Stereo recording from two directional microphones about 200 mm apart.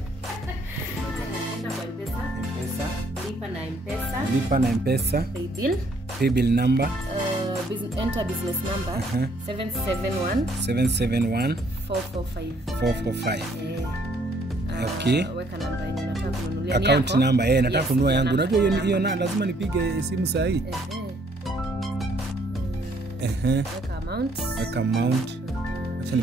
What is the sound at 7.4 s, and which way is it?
Speech, 25° right (ahead or behind).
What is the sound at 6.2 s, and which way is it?
Speech, 55° right (ahead or behind).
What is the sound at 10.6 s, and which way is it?
Speech, 55° right (ahead or behind).